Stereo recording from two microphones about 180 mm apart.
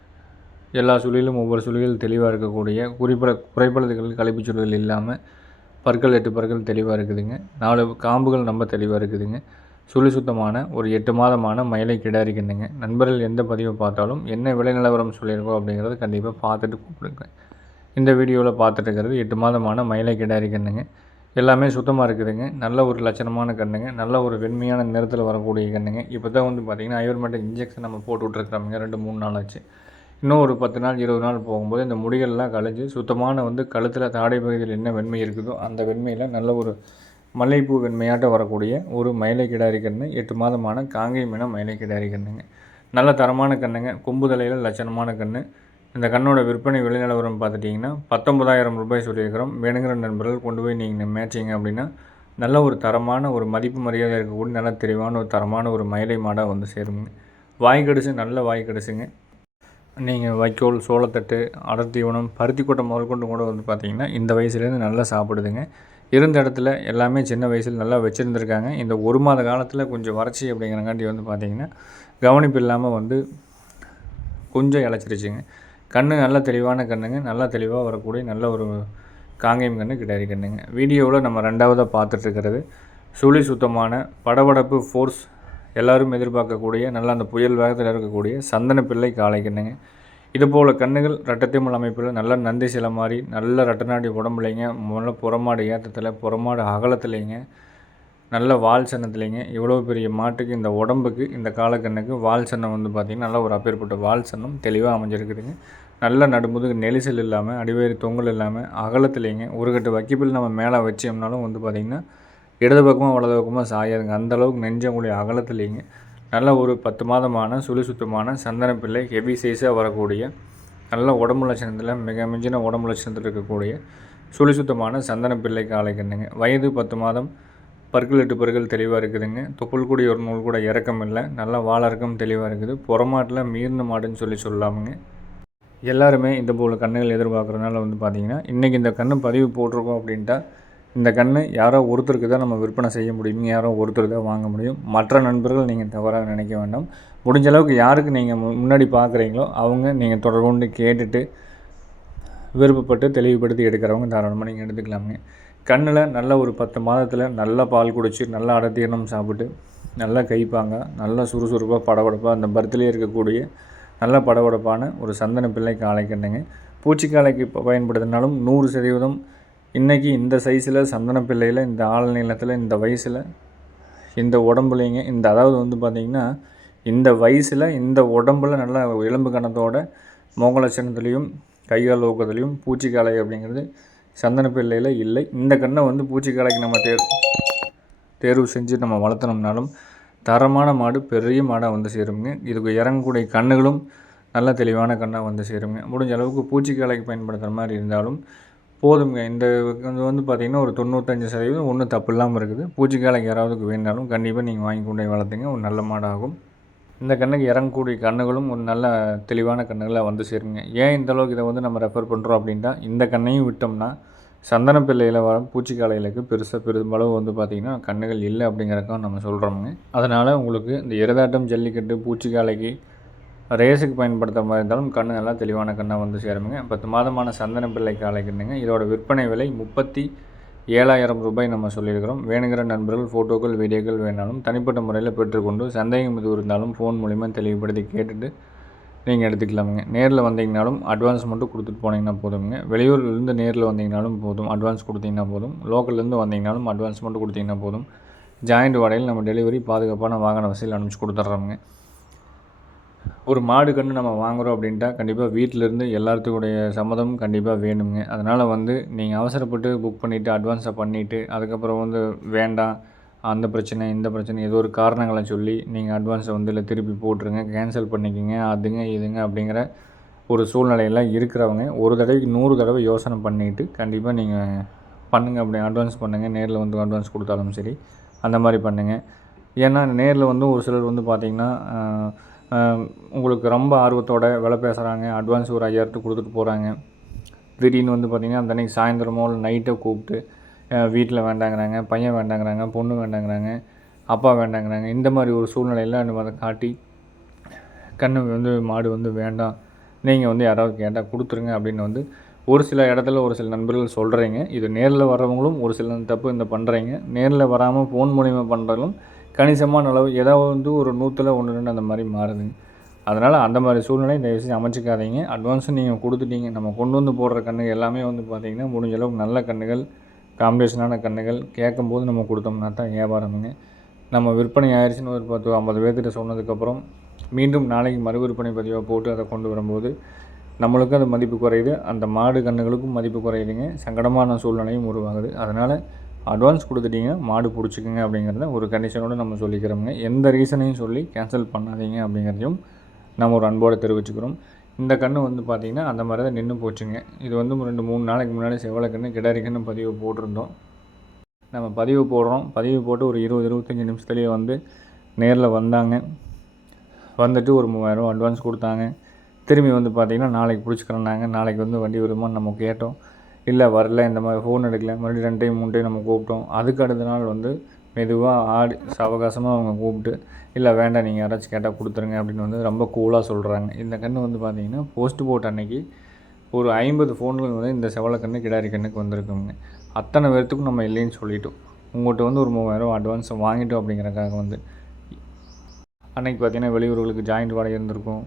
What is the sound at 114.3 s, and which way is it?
Speech, centre (ahead or behind).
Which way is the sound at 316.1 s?
Centre (ahead or behind).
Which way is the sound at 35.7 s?
35° right (ahead or behind).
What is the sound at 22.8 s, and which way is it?
Speech, 5° left (ahead or behind).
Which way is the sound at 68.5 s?
Centre (ahead or behind).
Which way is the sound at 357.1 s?
20° right (ahead or behind).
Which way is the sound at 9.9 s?
5° right (ahead or behind).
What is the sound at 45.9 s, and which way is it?
Speech, 10° left (ahead or behind).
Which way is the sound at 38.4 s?
20° right (ahead or behind).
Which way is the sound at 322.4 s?
15° right (ahead or behind).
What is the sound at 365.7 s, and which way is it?
Speech, 15° right (ahead or behind).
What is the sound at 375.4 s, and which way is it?
Speech, 5° left (ahead or behind).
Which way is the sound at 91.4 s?
10° left (ahead or behind).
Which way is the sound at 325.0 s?
5° right (ahead or behind).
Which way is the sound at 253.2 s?
5° right (ahead or behind).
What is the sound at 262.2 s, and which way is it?
Speech, 10° left (ahead or behind).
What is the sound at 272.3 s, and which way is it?
Speech, 30° right (ahead or behind).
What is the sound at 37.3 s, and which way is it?
Speech, 10° left (ahead or behind).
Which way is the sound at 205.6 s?
10° left (ahead or behind).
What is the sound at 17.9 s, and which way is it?
A man's voice, centre (ahead or behind).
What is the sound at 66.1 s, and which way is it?
Speech, 5° right (ahead or behind).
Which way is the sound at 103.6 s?
25° left (ahead or behind).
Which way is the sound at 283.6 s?
15° right (ahead or behind).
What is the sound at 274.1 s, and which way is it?
Speech, 5° right (ahead or behind).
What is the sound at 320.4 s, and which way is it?
Speech, 10° right (ahead or behind).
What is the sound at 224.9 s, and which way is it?
Speech, 10° left (ahead or behind).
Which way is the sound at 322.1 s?
30° right (ahead or behind).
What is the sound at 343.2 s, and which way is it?
Speech, 10° right (ahead or behind).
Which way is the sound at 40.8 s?
5° left (ahead or behind).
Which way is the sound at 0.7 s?
5° left (ahead or behind).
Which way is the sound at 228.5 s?
5° left (ahead or behind).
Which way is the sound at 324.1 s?
25° right (ahead or behind).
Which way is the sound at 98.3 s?
Centre (ahead or behind).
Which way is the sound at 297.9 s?
5° right (ahead or behind).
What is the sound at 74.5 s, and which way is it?
Speech, centre (ahead or behind).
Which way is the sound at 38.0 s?
5° right (ahead or behind).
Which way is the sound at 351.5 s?
Centre (ahead or behind).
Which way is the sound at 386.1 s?
5° right (ahead or behind).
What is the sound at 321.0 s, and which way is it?
Speech, centre (ahead or behind).